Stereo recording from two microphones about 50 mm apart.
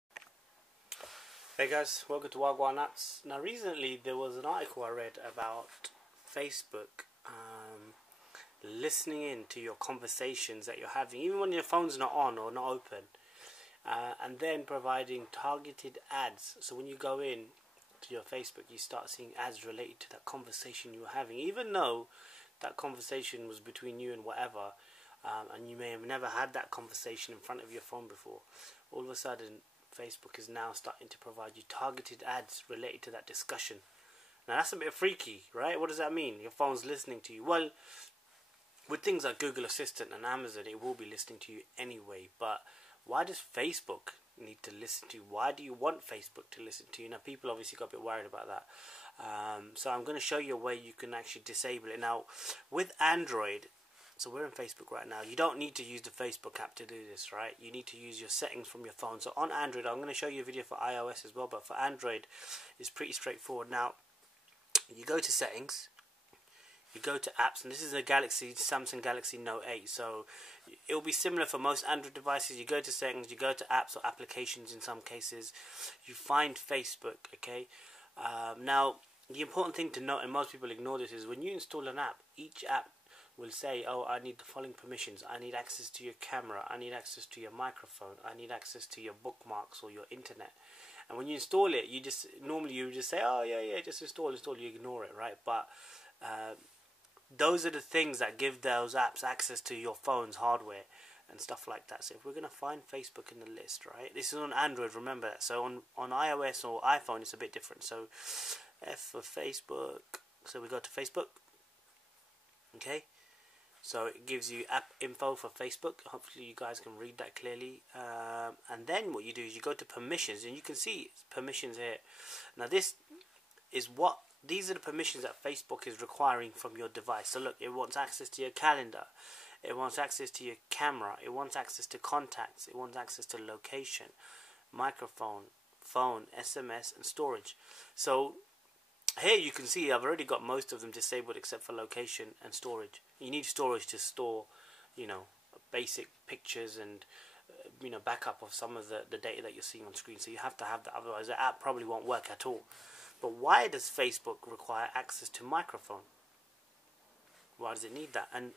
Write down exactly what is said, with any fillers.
Hey guys, welcome to Wagwan Nuts. Now recently there was an article I read about Facebook um, listening in to your conversations that you're having, even when your phone's not on or not open, uh, and then providing targeted ads. So when you go in to your Facebook, you start seeing ads related to that conversation you were having, even though that conversation was between you and whatever, um, and you may have never had that conversation in front of your phone before. All of a sudden Facebook is now starting to provide you targeted ads related to that discussion. Now that's a bit freaky, right? What does that mean? Your phone's listening to you. Well, with things like Google Assistant and Amazon, it will be listening to you anyway. But why does Facebook need to listen to you? Why do you want Facebook to listen to you? Now people obviously got a bit worried about that. Um, so I'm going to show you a way you can actually disable it. Now with Android, so we're in Facebook right now, you don't need to use the Facebook app to do this, right? You need to use your settings from your phone. So on Android, I'm going to show you a video for iOS as well, but for Android, it's pretty straightforward. Now, you go to settings, you go to apps, and this is a Galaxy, Samsung Galaxy Note eight, so it will be similar for most Android devices. You go to settings, you go to apps or applications in some cases, you find Facebook, okay? Um, now, the important thing to note, and most people ignore this, is when you install an app, each app will say, oh, I need the following permissions. I need access to your camera, I need access to your microphone, I need access to your bookmarks or your internet. And when you install it, you just normally you just say, oh yeah yeah just install install you ignore it, right? But uh, those are the things that give those apps access to your phone's hardware and stuff like that. So if we're going to find Facebook in the list, right, this is on Android, remember that. So on, on iOS or iPhone it's a bit different. So F for Facebook, so we go to Facebook, okay. So it gives you app info for Facebook. Hopefully you guys can read that clearly. Um, and then what you do is you go to permissions, and you can see permissions here. Now this is what, these are the permissions that Facebook is requiring from your device. So look, it wants access to your calendar. It wants access to your camera. It wants access to contacts. It wants access to location, microphone, phone, S M S, and storage. So here you can see I've already got most of them disabled except for location and storage. You need storage to store, you know, basic pictures and, uh, you know, backup of some of the, the data that you're seeing on screen. So you have to have that, otherwise the app probably won't work at all. But why does Facebook require access to microphone? Why does it need that? And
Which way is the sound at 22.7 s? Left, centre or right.
Centre.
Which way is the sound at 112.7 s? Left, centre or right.
Centre.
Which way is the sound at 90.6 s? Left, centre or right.
Centre.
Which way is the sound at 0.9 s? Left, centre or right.
Centre.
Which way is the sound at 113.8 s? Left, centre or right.
Centre.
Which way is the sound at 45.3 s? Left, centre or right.
Centre.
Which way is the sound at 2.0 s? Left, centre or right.
Centre.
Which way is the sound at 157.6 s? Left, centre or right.
Centre.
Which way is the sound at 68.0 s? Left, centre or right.
Centre.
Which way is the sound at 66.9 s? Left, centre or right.
Centre.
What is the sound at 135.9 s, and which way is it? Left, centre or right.
Speech, centre.